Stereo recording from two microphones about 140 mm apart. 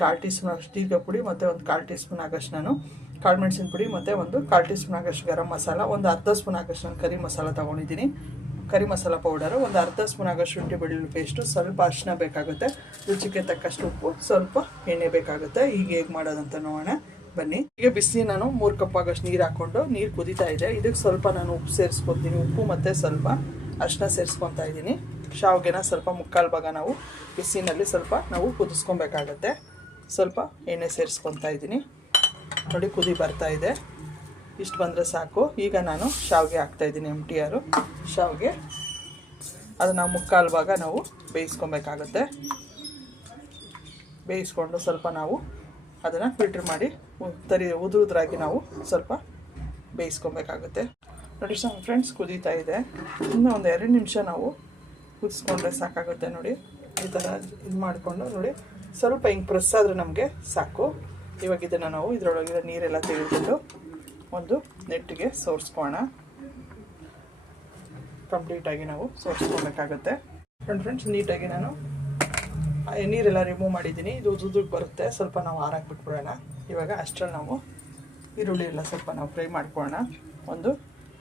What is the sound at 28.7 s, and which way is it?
Speech, 20° left (ahead or behind).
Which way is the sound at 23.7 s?
10° left (ahead or behind).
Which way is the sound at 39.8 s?
5° right (ahead or behind).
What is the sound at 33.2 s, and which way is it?
Speech, 5° left (ahead or behind).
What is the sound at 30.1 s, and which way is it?
Speech, centre (ahead or behind).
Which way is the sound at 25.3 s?
5° left (ahead or behind).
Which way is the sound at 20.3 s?
15° left (ahead or behind).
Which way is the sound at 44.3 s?
5° right (ahead or behind).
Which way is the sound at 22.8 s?
5° right (ahead or behind).